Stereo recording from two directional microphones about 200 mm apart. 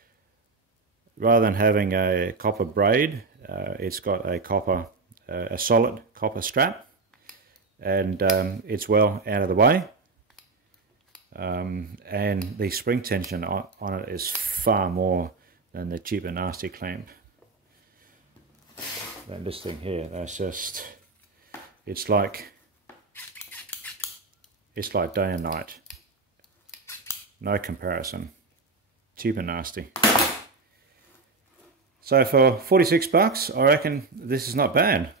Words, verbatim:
Rather than having a copper braid, uh, it's got a copper, uh, a solid copper strap, and um, it's well out of the way. Um, and the spring tension on, on it is far more than the cheap and nasty clamp. Than this thing here. That's just, it's like, it's like day and night. No comparison. Cheap and nasty. So for forty-six bucks, I reckon this is not bad.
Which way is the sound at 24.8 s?
45° right (ahead or behind).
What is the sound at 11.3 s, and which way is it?
Speech, 50° right (ahead or behind).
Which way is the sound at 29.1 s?
45° right (ahead or behind).